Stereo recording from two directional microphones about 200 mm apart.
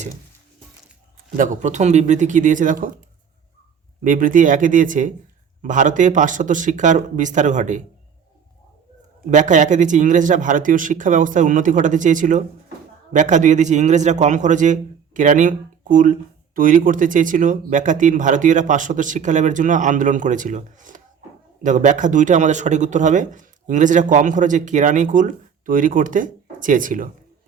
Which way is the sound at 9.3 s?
40° right (ahead or behind).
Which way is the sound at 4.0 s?
40° right (ahead or behind).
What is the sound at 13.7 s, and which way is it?
Speech, 35° right (ahead or behind).